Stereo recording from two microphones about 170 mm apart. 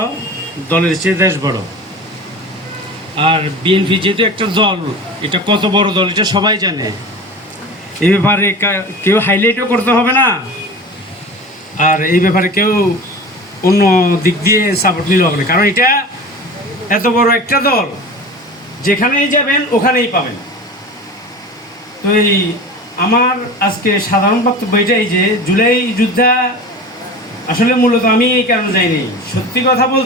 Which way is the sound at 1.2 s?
20° right (ahead or behind).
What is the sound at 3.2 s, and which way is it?
A man's voice, 30° right (ahead or behind).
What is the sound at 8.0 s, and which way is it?
A man's voice, 10° left (ahead or behind).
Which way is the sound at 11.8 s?
50° left (ahead or behind).